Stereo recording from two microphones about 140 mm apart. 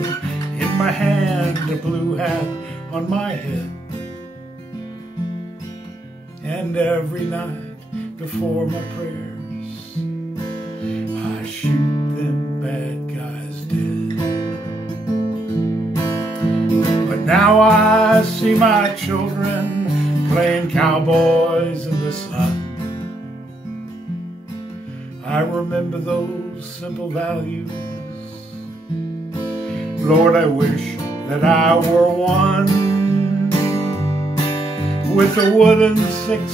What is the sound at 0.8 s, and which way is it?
Music, 5° left (ahead or behind).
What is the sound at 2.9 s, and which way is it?
Music, 5° left (ahead or behind).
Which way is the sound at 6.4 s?
10° left (ahead or behind).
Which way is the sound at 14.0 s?
30° left (ahead or behind).